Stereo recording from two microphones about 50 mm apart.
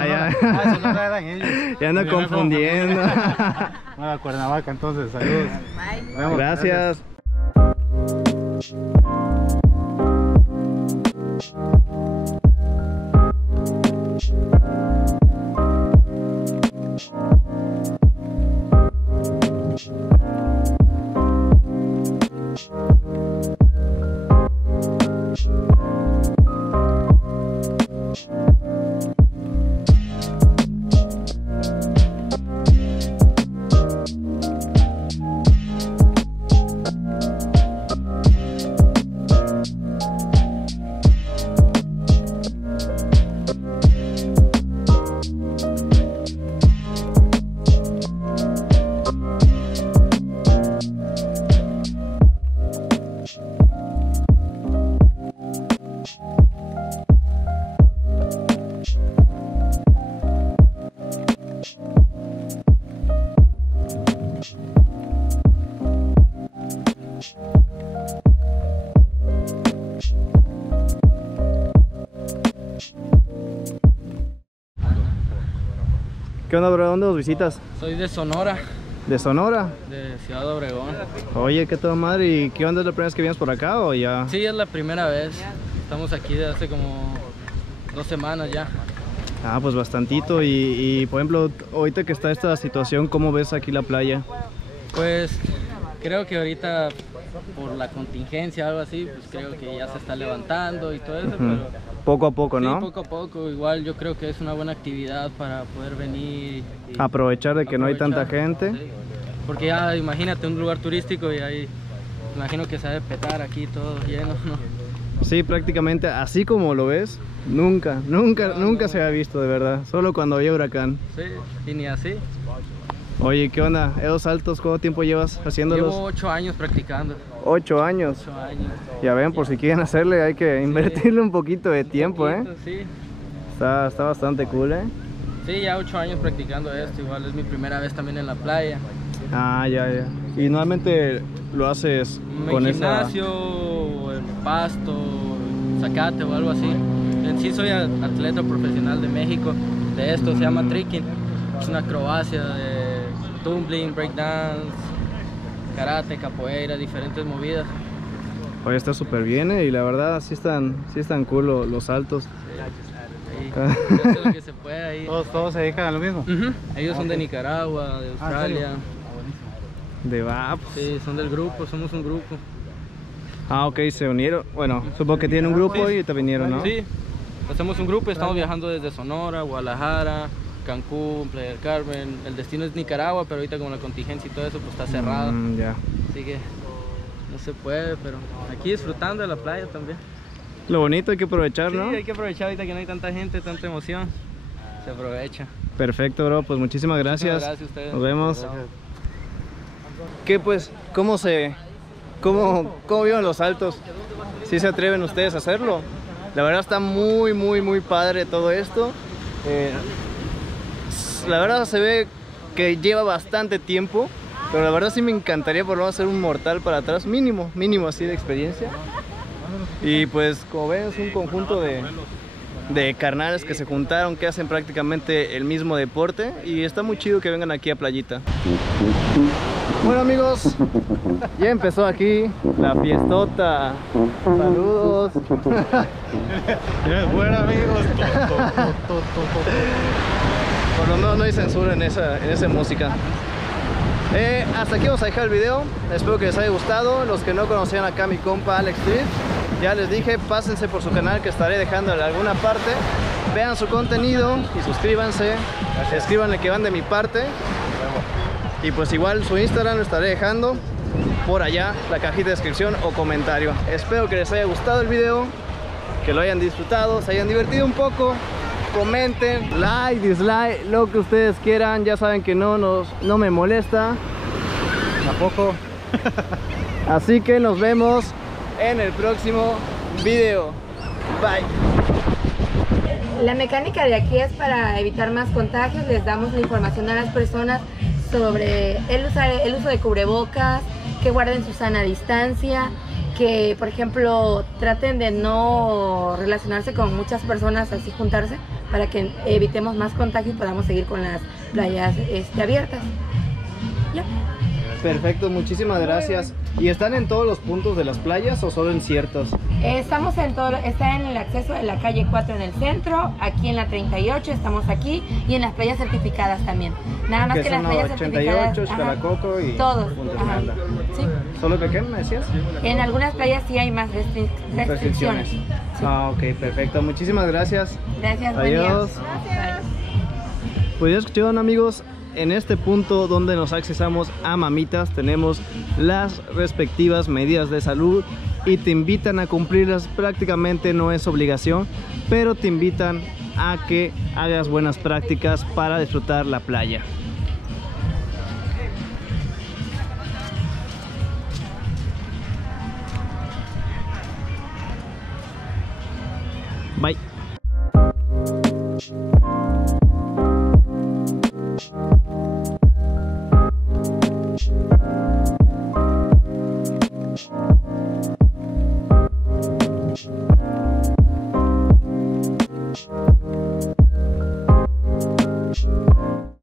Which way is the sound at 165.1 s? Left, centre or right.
Right.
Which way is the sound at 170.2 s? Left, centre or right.
Left.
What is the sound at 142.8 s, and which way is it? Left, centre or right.
Speech, centre.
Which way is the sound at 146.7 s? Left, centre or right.
Centre.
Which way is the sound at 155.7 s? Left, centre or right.
Centre.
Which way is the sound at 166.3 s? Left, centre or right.
Centre.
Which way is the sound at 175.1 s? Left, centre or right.
Left.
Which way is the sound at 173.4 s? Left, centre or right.
Left.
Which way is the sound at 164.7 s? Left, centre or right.
Centre.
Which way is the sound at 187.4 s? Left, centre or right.
Centre.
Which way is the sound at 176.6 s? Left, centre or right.
Centre.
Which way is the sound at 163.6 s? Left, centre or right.
Left.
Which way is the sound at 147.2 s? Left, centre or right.
Centre.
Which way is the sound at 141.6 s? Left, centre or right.
Right.